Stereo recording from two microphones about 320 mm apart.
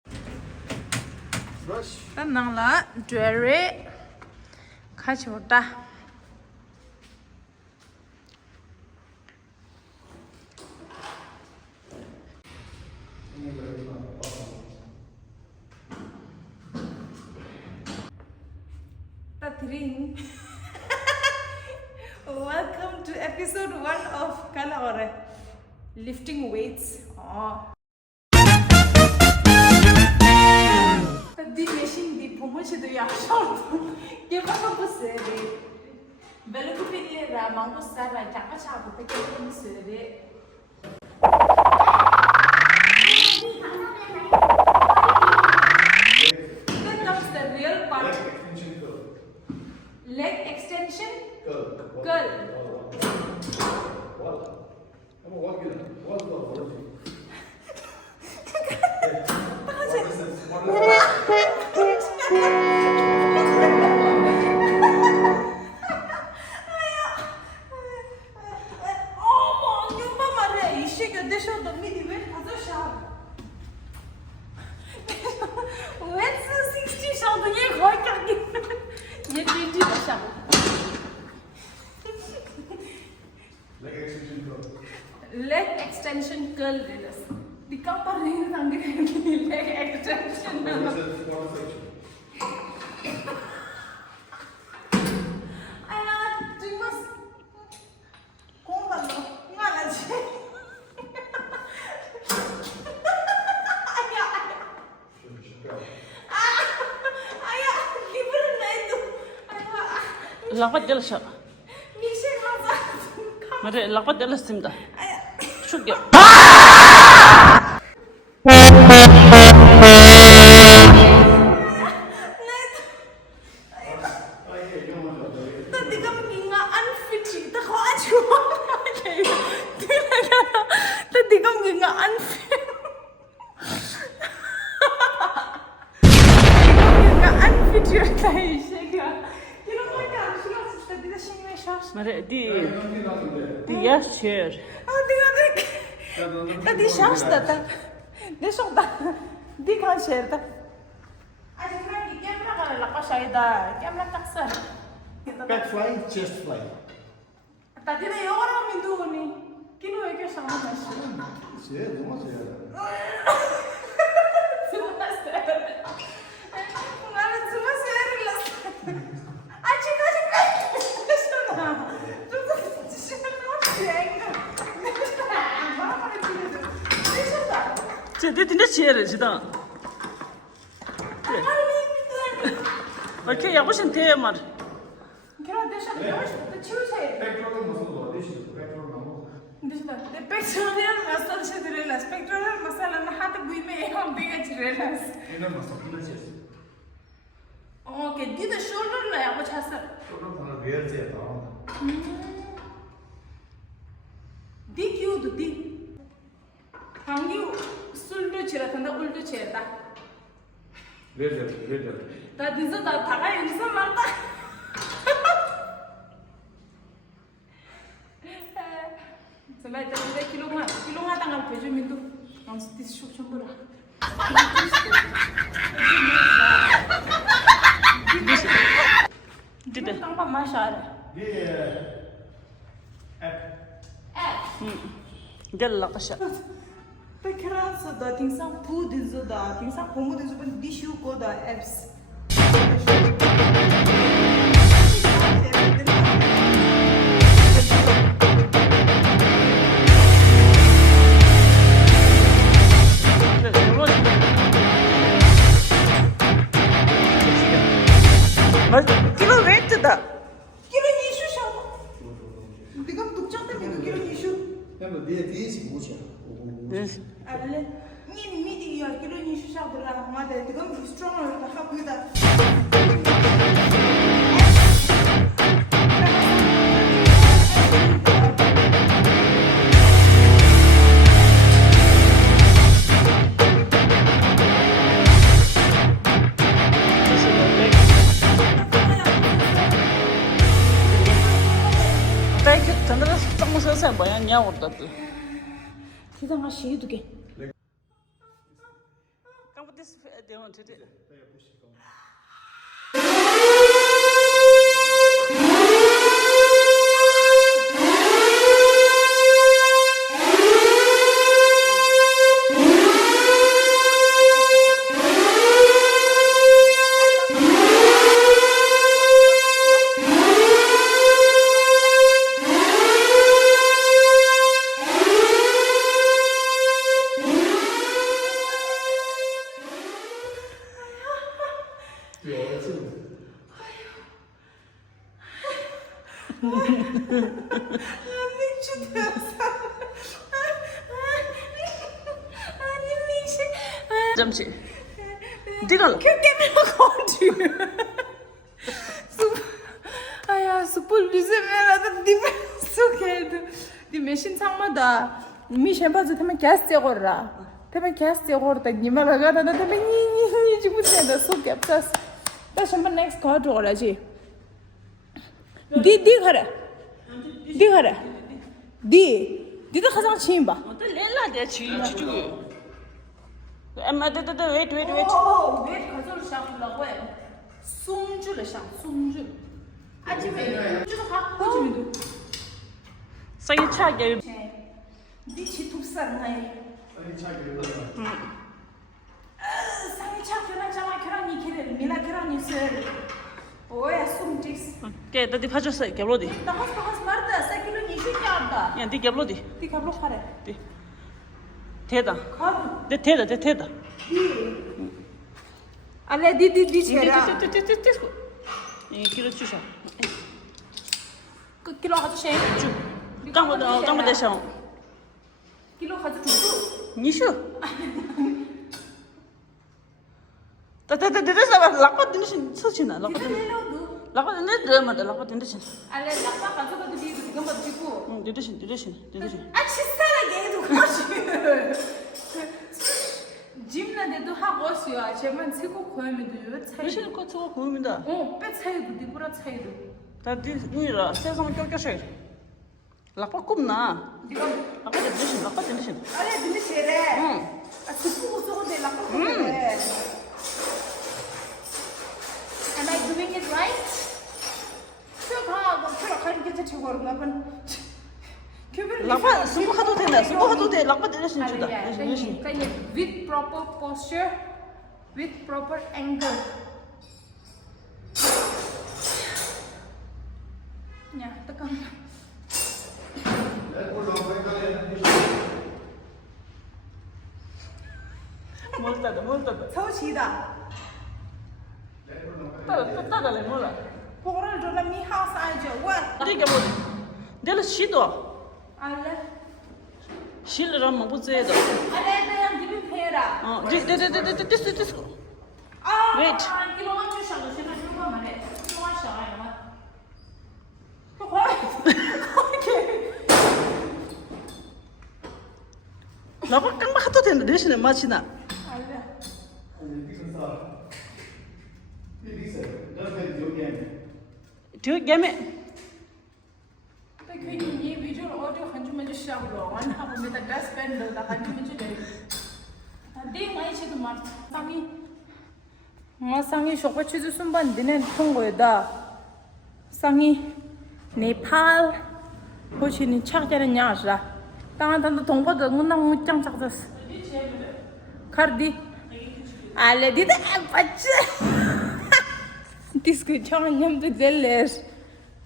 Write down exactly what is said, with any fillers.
Cái năng là jewelry khá छोटा Tatrin. Welcome to episode one of Kala Ore lifting weights. Oh. The machine the promotion do ya short. Give up a survey. Velocity Ramango Sara Chapa to take a survey. Then comes the real part. Leg extension curl. Curl. What? I'm walking. What the leg extension curl this. The couple rings on the leg extension. لقد جلس مرة لقد جلست مده شو جا tadi kamu nggak unfit sih tak kau aja tadi kamu nggak unfit nggak unfit ya guys ya مرة دي دي ياشر. آه دي هذاك. دي شاش ده. دي شو ده؟ دي كان شير ده. أجمع دي كاميرا كان لقى شيء ده. كاميرا تكسر. Back fly, chest fly. تدي ده يورا من دوني. كيلو هيك شامل ماشي. شيء ده ما شيء ده. سوما سير. ما له سوما سير لا. أشي كاشي كاشي.这这这写的知道？对。OK， 要不是这嘛？你看这上面这秋菜。Pectoral muscle ده شيء pectoral muscle. ده شيء ده pectoral muscle شيء ده لا pectoral muscle أنا حتى بقول ما يهم بيجي تريلاس. هنا muscle هنا chest. اوكي دي ده shoulder لا يا بس حسن. shoulder أنا غير زي ده. دي كيو ده دي. هنجيو سولدو چرا تندا اولدو چرتا ليجر ليجر تا ديزا تا تاغا ينسا مارتا سمعت ده كيلو ما كيلو ما تنغال بيجو مندو نانس تيس شوف شمبرا دي ده تنبا ما شاره دي اب اب جل قشا Pekeran sada, tingsan food zoda, tingsan komo de zoban dishu koda apps. Kilo weight da. Kilo nishu shama. Digam tukchante me kilo nishu. Hem de diye si mucha. Ale, ni mi di yo kilo ni shisha bra ma de tigam strong ta khapu da. आता एक थंड मसाला साहेब यांनी आवडतात ती सांगा शी तुके का ते ते म्हणते ते 잠시 디갈 câmera continue 아야 스풀 비즈메라다 디베스케드 디 메신 상마다 미셰 바즈 테메 캐스티 거라 테메 캐스티 거다 니마라가다 테메 니니 지부세다 소캡사스 다시 한번 넥스트 거 줘라지 디 디 가라 디 가라 디 디도 가장 치임 봐 어때 렐라데 치 치주 Emma, wait, wait, wait. Oh, wait, 가져올 샹플라 왜? 송주를 샹, 송주. 아침에 주도 가, 거지미도. 사이 차게. 니치 톱산 나이. 사이 차게. 응. 사이 차 결혼 장아 결혼이 기를 미나 결혼이 설. 오야 송직스. 오케이, 너디 파줬어, 개블로디. 나 하스 하스 말다, 사이클은 이슈냐 안다. 야, 디 개블로디. 디 개블로 파래. 디. 대다. 네 대다 대 대다. 알레 디디디 제라. 띠띠띠띠띠. 이 키로 주셔. 그 키로 가져 쉐. 주. 까모다 까모다 셔. 키로 가져 주. 니슈. 따따따따 사 라파 딘신 서치나 라파 딘. 라파 딘 드마다 라파 딘신. 알레 라파 가져 가도 디 지금 봐 지고. 응, 딘신 딘신 딘신. 아 치사라게 해도 가지. 짐나 데도 하고 있어요. 제만 세고 고여면도 사실 거 저거 고여면다. 어, 빼 차이도 디브라 차이도. 다디 우리라 세상 껴껴셔. 라파 꼽나. 라파 딘신 라파 딘신. 아래 딘신래. 응. 아 듣고 저거데 라파 꼽네. Am I doing it right? 제가 뭐 제가 가르쳐 줘 치고 그러면 라파 스포 하도 된다. 스포 하도 돼. 라파 딘신 주다. 딘신. With proper posture, with proper angle. 야, 잠깐만. 몰라다, 몰라다. 서치다. 따라, 따라래 몰라. 보고를 줘라 미 하우스 알죠? 와. 이게 뭐? 내가 시도. 알래? 실을 못 제도. 알래, 내가 디비 페라. 어, 네, 네, 네, 네, 네, 됐어, 됐어. 아, wait. 이거 완전 샤도 제가 이거 말해. 이거 샤야. 또 거기. 나봐 깡박 하도 된다. 대신에 마치나. 알래. 저 게임에 그 이 비주얼 오디오 한 주만 주시라고 안 하고 메다 데스밴드 다 한 주만 주래. 데 많이 치도 말 상이 뭐 상이 쇼파 치즈 순반 되는 통고에다 상이 네팔 호시는 착자는 야자 당한테도 동거도 문낭 무짱 작졌어. 카르디 알레디다 빠치 디스크 처음 냠도 델레스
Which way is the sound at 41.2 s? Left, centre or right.
Centre.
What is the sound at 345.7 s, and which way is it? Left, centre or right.
Speech, centre.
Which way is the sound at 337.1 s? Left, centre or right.
Centre.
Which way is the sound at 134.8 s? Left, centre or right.
Centre.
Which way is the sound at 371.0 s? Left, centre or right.
Centre.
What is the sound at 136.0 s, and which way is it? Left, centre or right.
Boom, centre.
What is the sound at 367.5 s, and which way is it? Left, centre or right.
A woman's voice, left.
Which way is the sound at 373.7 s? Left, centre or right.
Centre.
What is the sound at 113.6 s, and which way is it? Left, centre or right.
A woman's voice, centre.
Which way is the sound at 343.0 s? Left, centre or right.
Centre.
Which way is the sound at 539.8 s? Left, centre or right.
Centre.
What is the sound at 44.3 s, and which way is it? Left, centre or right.
Music, centre.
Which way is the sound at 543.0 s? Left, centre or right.
Left.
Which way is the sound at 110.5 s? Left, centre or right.
Centre.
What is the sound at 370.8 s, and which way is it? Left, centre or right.
Speech, right.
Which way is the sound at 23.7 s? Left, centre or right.
Centre.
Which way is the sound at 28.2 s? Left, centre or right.
Centre.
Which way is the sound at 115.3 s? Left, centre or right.
Centre.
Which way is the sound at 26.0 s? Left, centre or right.
Centre.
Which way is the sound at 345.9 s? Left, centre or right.
Left.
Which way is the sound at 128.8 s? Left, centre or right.
Centre.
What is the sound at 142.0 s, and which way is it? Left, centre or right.
Music, centre.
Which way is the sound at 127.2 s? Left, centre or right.
Centre.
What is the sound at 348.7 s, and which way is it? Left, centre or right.
Gasp, centre.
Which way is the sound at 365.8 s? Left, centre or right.
Centre.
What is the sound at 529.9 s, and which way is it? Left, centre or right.
A woman's voice, centre.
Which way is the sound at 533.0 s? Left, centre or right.
Centre.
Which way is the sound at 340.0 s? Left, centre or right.
Centre.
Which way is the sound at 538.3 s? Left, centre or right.
Centre.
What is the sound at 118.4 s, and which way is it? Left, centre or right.
Music, centre.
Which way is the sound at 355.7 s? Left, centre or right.
Centre.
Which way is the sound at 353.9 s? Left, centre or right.
Centre.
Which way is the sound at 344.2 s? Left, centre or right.
Centre.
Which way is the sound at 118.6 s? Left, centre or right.
Centre.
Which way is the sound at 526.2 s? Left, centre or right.
Centre.